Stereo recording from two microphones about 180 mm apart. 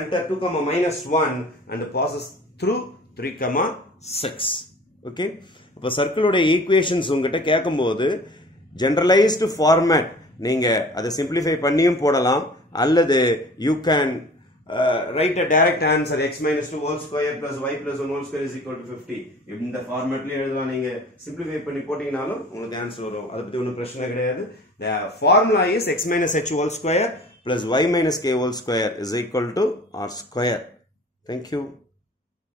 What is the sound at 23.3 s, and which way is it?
Speech, 30° left (ahead or behind).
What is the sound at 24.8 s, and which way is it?
Speech, 65° left (ahead or behind).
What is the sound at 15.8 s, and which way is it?
Speech, 65° left (ahead or behind).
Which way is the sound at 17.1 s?
20° left (ahead or behind).